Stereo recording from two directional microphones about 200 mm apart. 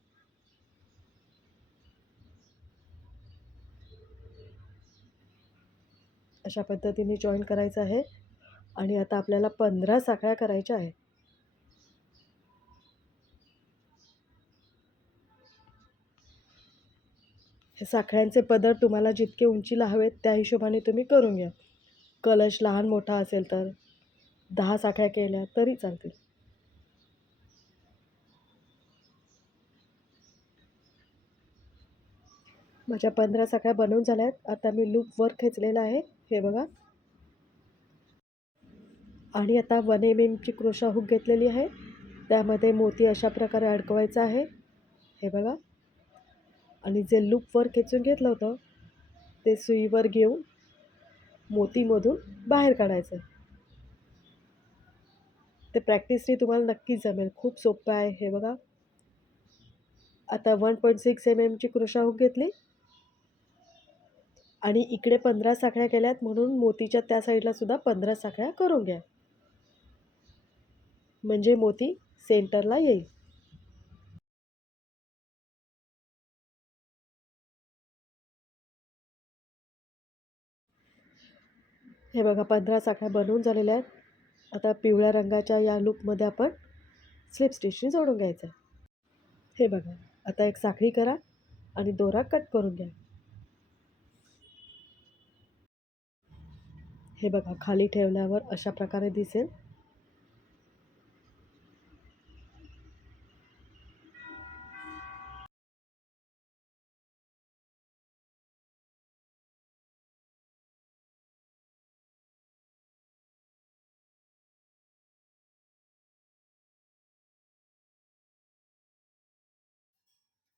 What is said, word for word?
अशा पद्धतीने जॉईन करायचं आहे आणि आता आपल्याला पंधरा साखळ्या करायच्या आहेत. साखळ्यांचे पदर तुम्हाला जितके उंचीला हवेत त्या हिशोबाने तुम्ही करून घ्या. कलश लहान मोठा असेल तर दहा साखळ्या केल्या तरी चालतील. माझ्या पंधरा साखळ्या बनवून झाल्या आहेत. आता मी लूप वर खेचलेला आहे, हे बघा. आणि आता वन एम एमची क्रोशा हुक घेतलेली आहे, त्यामध्ये मोती अशा प्रकारे अडकवायचा आहे, हे बघा. आणि जे लूप वर खेचून घेतलं होतं ते सुईवर घेऊन मोतीमधून बाहेर काढायचं. ते प्रॅक्टिसने तुम्हाला नक्कीच जमेल, खूप सोपं आहे, हे बघा. आता one point six M एमची crochet hook घेतली आणि इकडे पंधरा साखळ्या केल्यात म्हणून मोतीच्या त्या साईडला सुद्धा पंधरा साखळ्या करून घ्या, म्हणजे मोती सेंटरला येईल. हे बघा पंधरा साखळ्या बनवून झालेल्या आहेत. आता पिवळ्या रंगाच्या या लूपमध्ये आपण स्लिप स्टिचने जोडून घ्यायचं. हे बघा आता एक साखळी करा आणि दोरा कट करून घ्या. हे बघा खाली ठेवल्यावर अशा प्रकारे दिसेल.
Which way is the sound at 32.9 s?
15° left (ahead or behind).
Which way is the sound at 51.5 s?
15° left (ahead or behind).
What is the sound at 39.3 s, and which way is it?
Speech, 15° left (ahead or behind).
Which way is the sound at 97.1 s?
15° left (ahead or behind).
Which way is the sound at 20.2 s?
15° left (ahead or behind).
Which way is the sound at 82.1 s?
20° left (ahead or behind).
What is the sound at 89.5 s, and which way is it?
Speech, 15° left (ahead or behind).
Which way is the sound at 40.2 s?
15° left (ahead or behind).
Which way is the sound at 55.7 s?
15° left (ahead or behind).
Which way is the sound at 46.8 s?
15° left (ahead or behind).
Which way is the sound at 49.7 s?
15° left (ahead or behind).